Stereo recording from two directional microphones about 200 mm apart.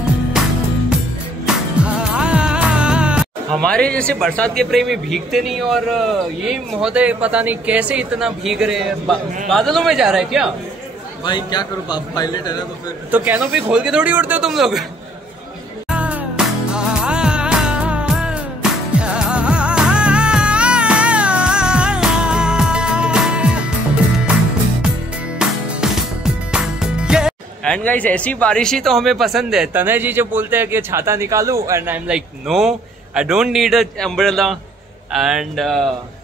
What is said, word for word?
हमारे जैसे बरसात के प्रेमी भीगते नहीं, और ये महोदय पता नहीं कैसे इतना भीग रहे हैं। बा, बादलों में जा रहा है क्या भाई? क्या करूँ, पायलट है ना, तो फिर तो कैनोपी खोल के थोड़ी उड़ते हो तुम लोग। एंड गाइस, ऐसी बारिश ही तो हमें पसंद है। तनय जी जो बोलते हैं कि छाता निकालू, and I am like no, I don't need an umbrella, and uh,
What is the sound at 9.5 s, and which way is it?
A man's voice, centre (ahead or behind).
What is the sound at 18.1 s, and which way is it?
Music, 5° right (ahead or behind).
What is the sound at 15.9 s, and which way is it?
Music, 5° right (ahead or behind).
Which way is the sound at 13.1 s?
10° right (ahead or behind).